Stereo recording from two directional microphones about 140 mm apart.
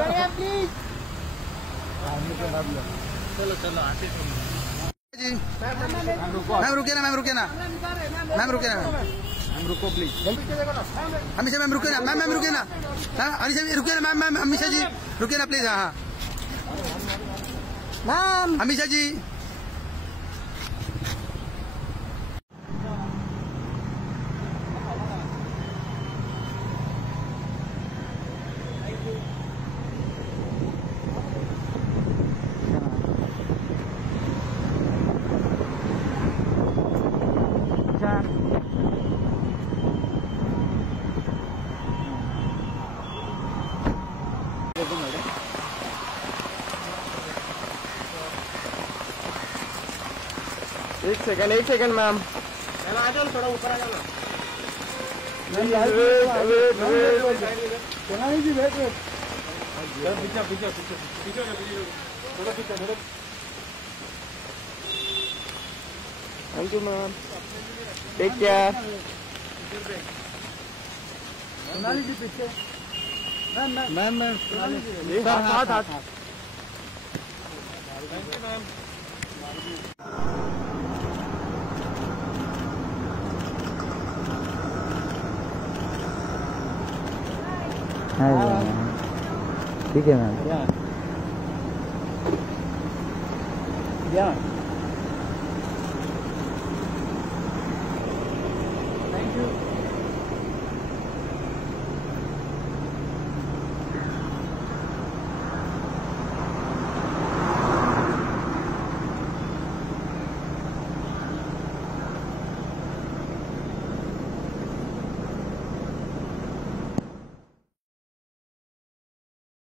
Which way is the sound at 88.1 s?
10° left (ahead or behind).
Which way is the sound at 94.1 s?
Centre (ahead or behind).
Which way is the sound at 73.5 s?
35° left (ahead or behind).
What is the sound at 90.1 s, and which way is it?
Speech, 5° left (ahead or behind).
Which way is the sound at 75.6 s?
5° left (ahead or behind).